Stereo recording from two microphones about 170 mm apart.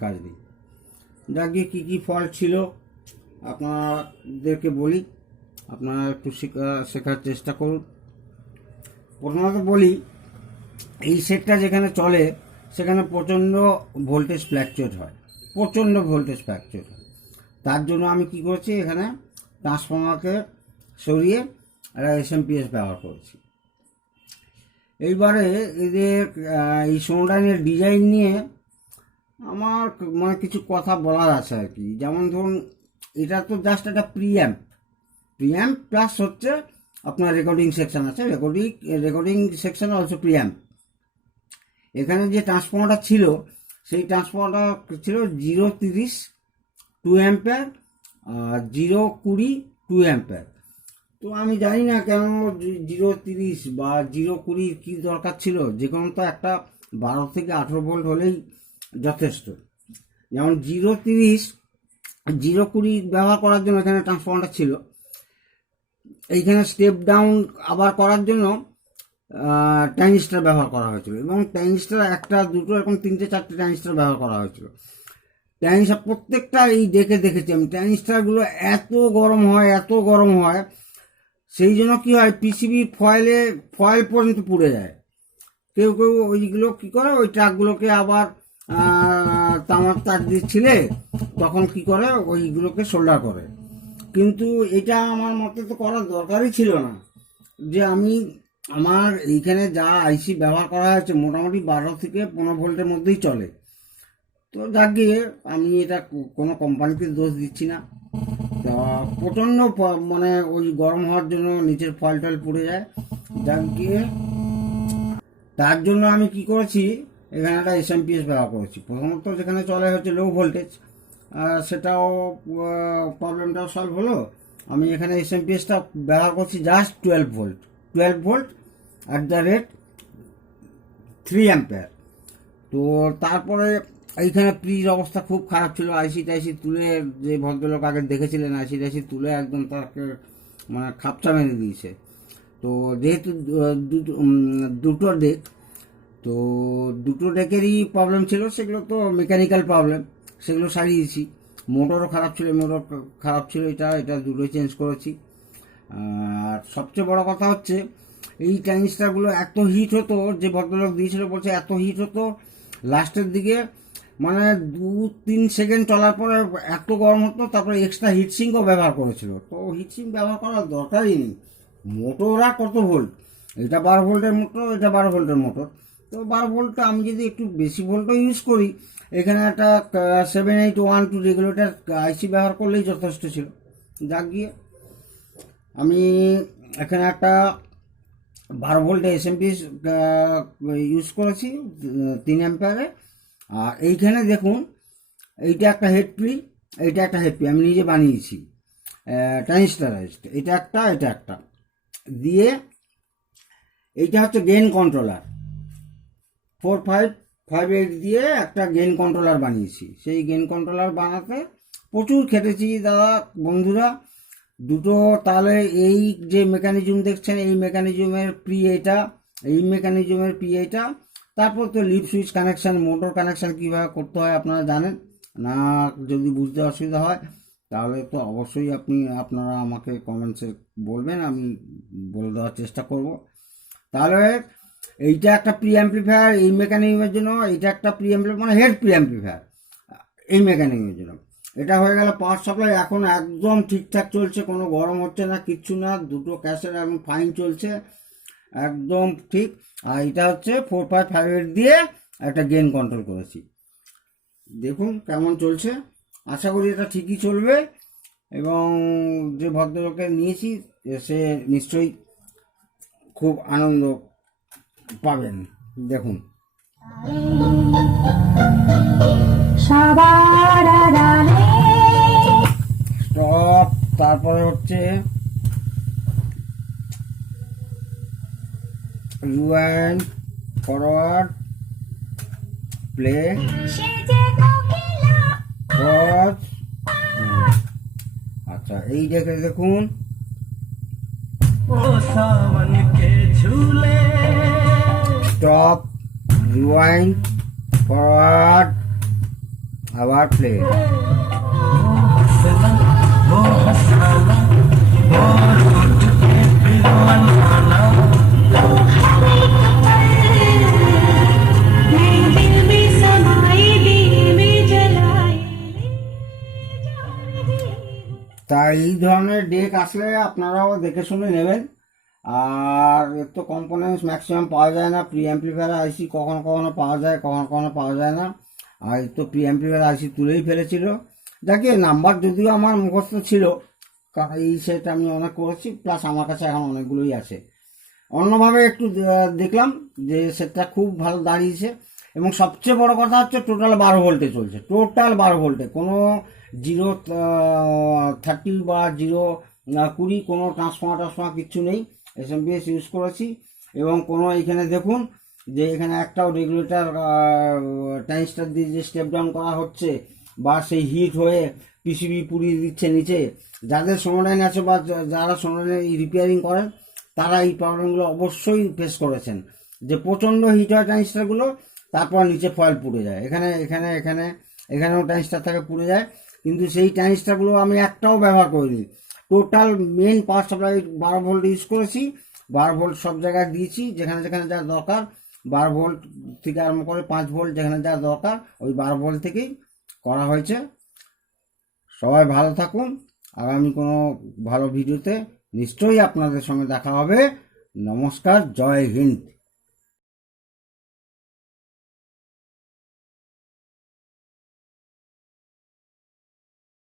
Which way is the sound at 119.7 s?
65° left (ahead or behind).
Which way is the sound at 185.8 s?
55° left (ahead or behind).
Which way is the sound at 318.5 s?
55° left (ahead or behind).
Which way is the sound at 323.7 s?
40° left (ahead or behind).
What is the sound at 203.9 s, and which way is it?
Speech, 45° left (ahead or behind).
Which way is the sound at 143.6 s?
60° left (ahead or behind).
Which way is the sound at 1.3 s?
60° left (ahead or behind).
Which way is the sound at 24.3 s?
65° left (ahead or behind).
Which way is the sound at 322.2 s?
40° left (ahead or behind).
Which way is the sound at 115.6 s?
60° left (ahead or behind).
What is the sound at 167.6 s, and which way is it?
Speech, 60° left (ahead or behind).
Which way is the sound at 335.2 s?
50° left (ahead or behind).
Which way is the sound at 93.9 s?
60° left (ahead or behind).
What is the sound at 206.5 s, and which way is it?
Speech, 50° left (ahead or behind).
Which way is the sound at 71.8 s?
60° left (ahead or behind).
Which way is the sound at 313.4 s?
40° right (ahead or behind).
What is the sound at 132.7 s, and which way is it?
Speech, 65° left (ahead or behind).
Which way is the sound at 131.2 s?
45° left (ahead or behind).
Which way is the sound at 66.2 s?
65° left (ahead or behind).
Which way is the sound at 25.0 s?
65° left (ahead or behind).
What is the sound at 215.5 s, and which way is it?
Speech, 60° left (ahead or behind).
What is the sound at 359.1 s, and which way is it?
Speech, 45° left (ahead or behind).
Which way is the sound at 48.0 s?
60° left (ahead or behind).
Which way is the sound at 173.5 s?
65° left (ahead or behind).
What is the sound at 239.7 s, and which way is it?
Speech, 60° left (ahead or behind).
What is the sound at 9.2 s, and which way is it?
Speech, 50° left (ahead or behind).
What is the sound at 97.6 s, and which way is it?
Speech, 60° left (ahead or behind).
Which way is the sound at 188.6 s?
60° left (ahead or behind).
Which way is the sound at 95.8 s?
45° left (ahead or behind).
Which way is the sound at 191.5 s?
60° left (ahead or behind).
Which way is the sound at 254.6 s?
50° left (ahead or behind).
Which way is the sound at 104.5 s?
60° left (ahead or behind).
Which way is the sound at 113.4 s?
50° left (ahead or behind).